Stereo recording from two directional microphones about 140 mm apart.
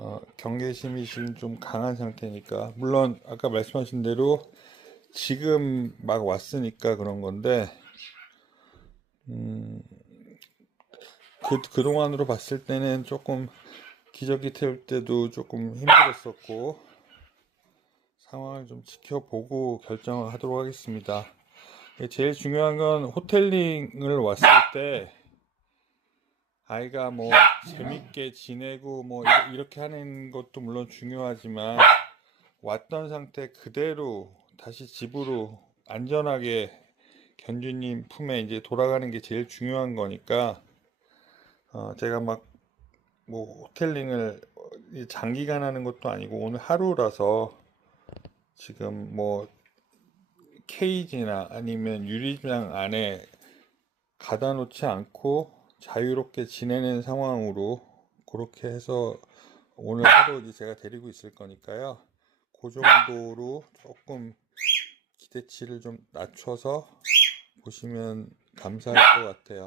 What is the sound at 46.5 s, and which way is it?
Speech, 65° left (ahead or behind).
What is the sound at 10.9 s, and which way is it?
Speech, 40° left (ahead or behind).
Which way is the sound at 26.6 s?
50° left (ahead or behind).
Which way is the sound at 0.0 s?
30° left (ahead or behind).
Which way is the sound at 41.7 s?
50° left (ahead or behind).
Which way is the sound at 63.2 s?
35° left (ahead or behind).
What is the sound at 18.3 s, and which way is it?
Speech, 35° left (ahead or behind).